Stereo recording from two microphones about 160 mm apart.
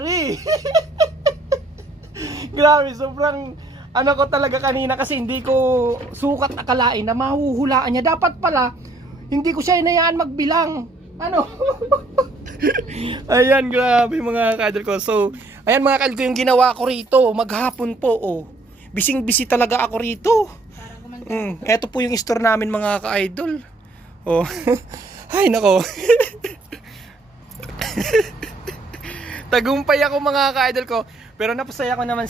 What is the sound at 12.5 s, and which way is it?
Whimper, 65° right (ahead or behind).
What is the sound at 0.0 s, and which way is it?
Giggle, 20° right (ahead or behind).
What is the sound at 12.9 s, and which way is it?
Speech, 40° right (ahead or behind).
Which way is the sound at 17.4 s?
5° left (ahead or behind).